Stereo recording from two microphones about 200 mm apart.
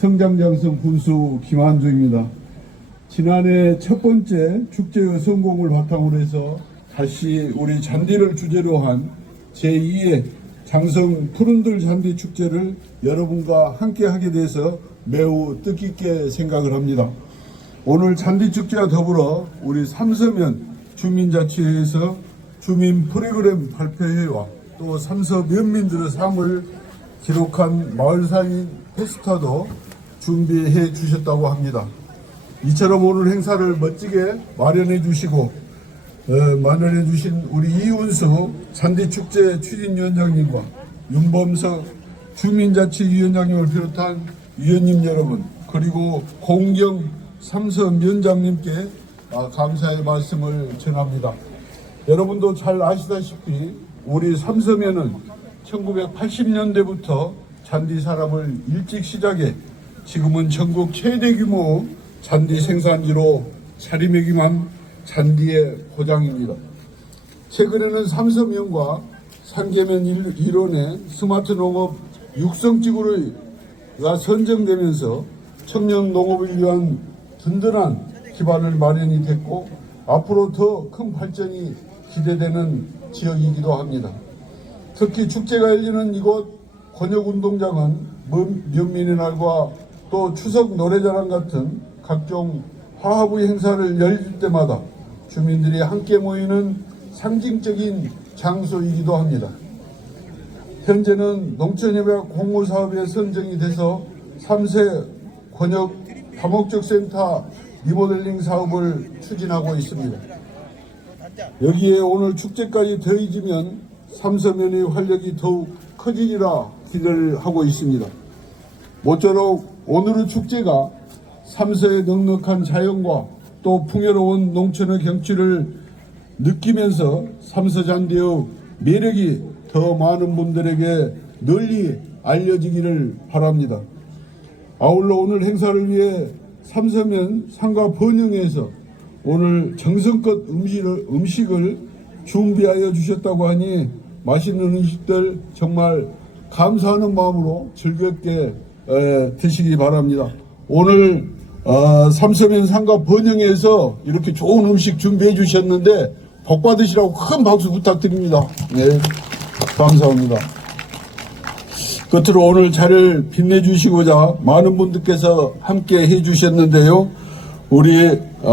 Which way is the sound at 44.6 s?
45° right (ahead or behind).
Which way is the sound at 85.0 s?
20° left (ahead or behind).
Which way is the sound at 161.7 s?
30° left (ahead or behind).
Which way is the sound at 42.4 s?
60° right (ahead or behind).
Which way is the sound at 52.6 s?
20° right (ahead or behind).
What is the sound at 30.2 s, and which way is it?
Speech, 20° left (ahead or behind).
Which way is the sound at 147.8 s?
35° left (ahead or behind).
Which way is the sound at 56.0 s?
Centre (ahead or behind).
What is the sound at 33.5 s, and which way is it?
A man's voice, 50° right (ahead or behind).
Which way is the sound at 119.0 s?
25° left (ahead or behind).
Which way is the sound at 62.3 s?
30° left (ahead or behind).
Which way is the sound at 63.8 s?
55° left (ahead or behind).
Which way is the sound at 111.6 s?
25° left (ahead or behind).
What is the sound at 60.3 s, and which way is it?
A man's voice, centre (ahead or behind).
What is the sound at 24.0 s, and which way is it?
A man's voice, 15° left (ahead or behind).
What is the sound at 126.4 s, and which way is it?
A man's voice, 35° left (ahead or behind).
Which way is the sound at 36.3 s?
60° right (ahead or behind).